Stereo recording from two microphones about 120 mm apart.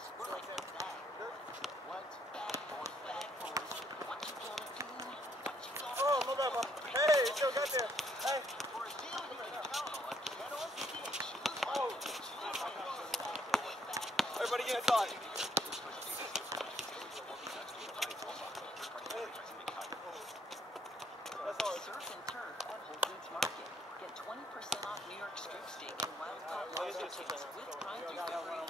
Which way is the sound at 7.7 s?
30° right (ahead or behind).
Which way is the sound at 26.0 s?
30° right (ahead or behind).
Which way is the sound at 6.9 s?
30° right (ahead or behind).